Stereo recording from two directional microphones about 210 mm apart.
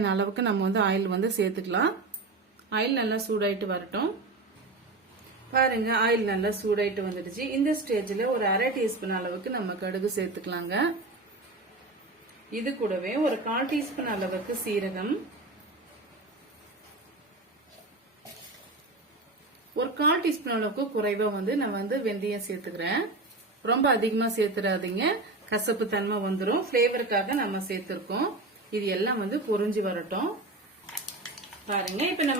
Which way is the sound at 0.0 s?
55° right (ahead or behind).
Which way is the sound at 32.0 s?
35° right (ahead or behind).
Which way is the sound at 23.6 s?
55° right (ahead or behind).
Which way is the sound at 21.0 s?
50° right (ahead or behind).